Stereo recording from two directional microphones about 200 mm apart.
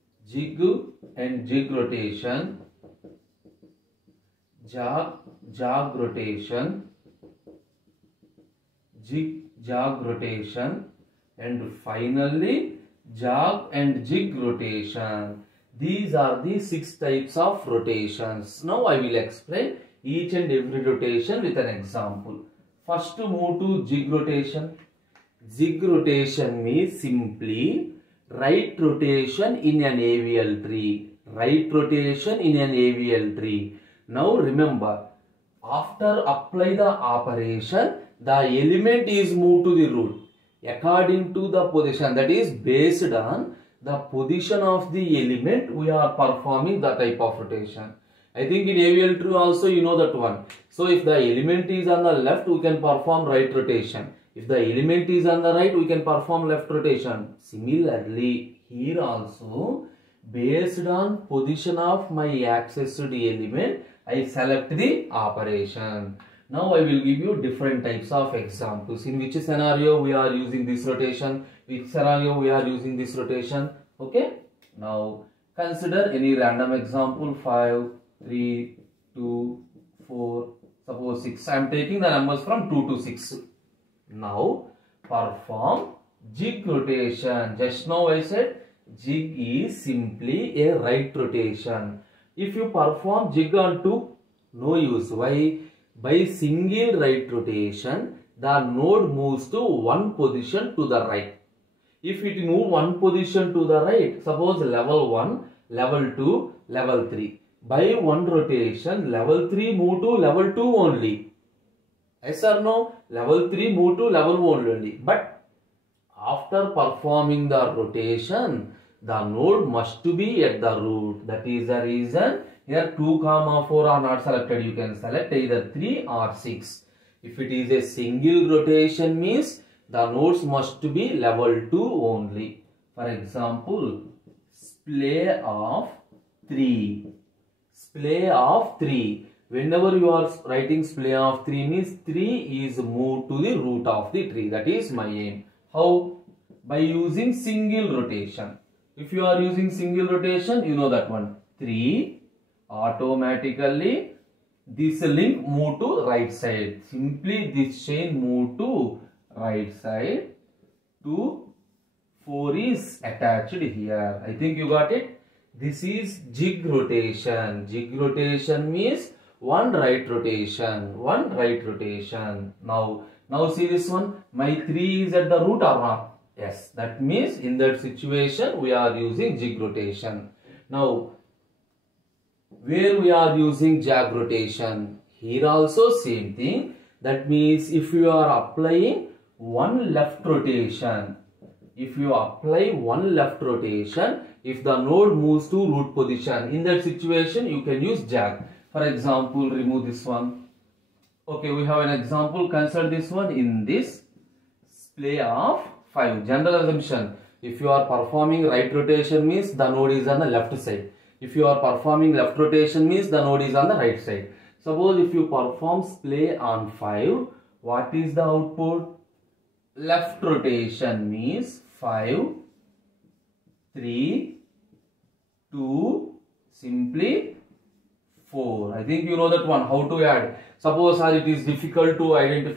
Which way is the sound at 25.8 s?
20° right (ahead or behind).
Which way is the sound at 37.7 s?
15° right (ahead or behind).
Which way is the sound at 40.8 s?
20° right (ahead or behind).